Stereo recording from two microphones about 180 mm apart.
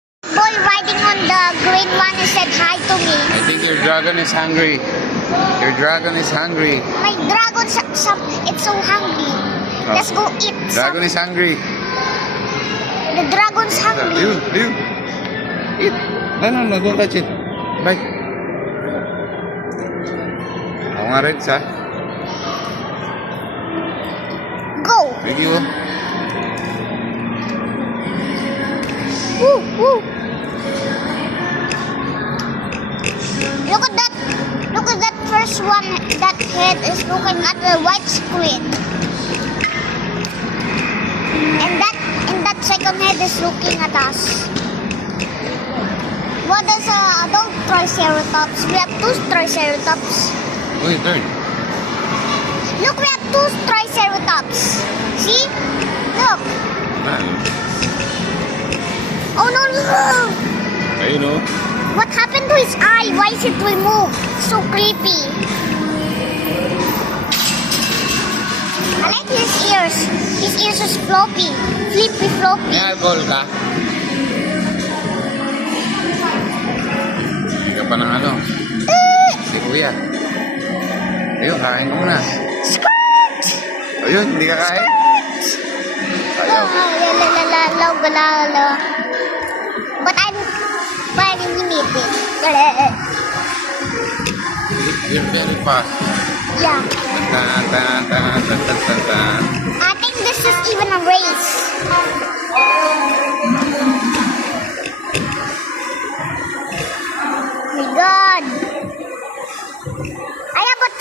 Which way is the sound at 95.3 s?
25° right (ahead or behind).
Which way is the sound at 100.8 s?
5° left (ahead or behind).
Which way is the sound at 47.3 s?
10° left (ahead or behind).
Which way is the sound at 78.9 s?
5° left (ahead or behind).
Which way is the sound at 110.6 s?
15° left (ahead or behind).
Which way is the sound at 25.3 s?
20° right (ahead or behind).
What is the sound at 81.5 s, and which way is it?
Speech, 15° right (ahead or behind).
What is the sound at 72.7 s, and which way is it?
Speech, 30° right (ahead or behind).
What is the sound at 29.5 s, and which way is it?
Speech, 5° left (ahead or behind).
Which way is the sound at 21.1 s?
15° right (ahead or behind).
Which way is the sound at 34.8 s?
5° left (ahead or behind).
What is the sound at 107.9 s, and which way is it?
Child singing, 10° left (ahead or behind).